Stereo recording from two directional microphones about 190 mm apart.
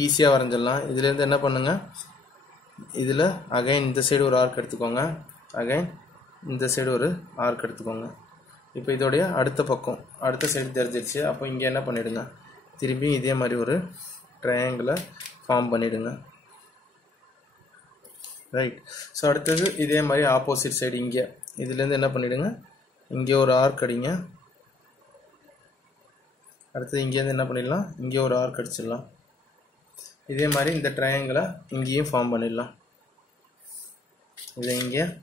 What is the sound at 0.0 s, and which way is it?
Speech, 25° left (ahead or behind).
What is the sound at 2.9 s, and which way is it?
Speech, 25° left (ahead or behind).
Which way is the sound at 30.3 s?
15° left (ahead or behind).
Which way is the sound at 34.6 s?
20° left (ahead or behind).